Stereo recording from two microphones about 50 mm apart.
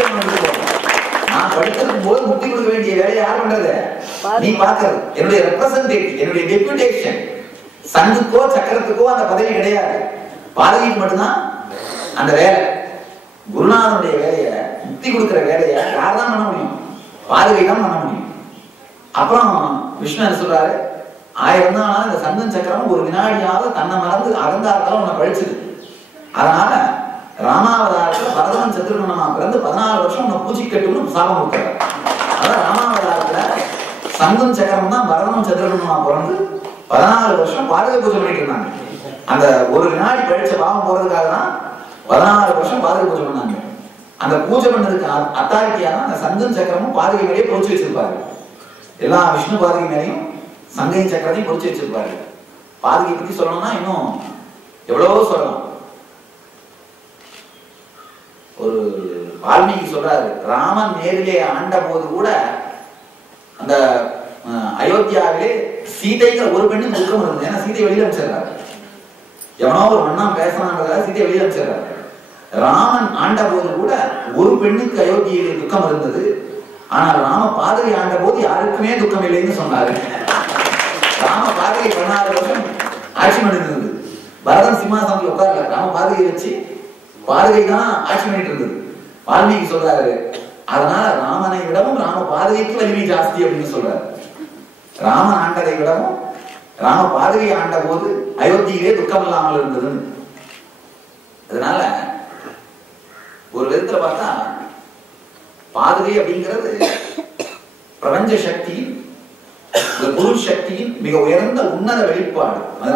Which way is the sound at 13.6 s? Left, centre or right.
Centre.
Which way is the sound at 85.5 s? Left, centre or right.
Centre.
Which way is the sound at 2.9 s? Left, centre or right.
Centre.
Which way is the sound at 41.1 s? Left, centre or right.
Centre.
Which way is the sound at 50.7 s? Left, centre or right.
Centre.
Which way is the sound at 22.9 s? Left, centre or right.
Centre.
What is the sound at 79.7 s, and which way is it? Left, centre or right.
A man's voice, right.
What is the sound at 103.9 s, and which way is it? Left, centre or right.
A man's voice, centre.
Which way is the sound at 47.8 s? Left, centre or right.
Right.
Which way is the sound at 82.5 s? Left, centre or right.
Right.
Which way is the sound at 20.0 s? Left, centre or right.
Centre.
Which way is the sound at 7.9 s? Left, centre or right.
Centre.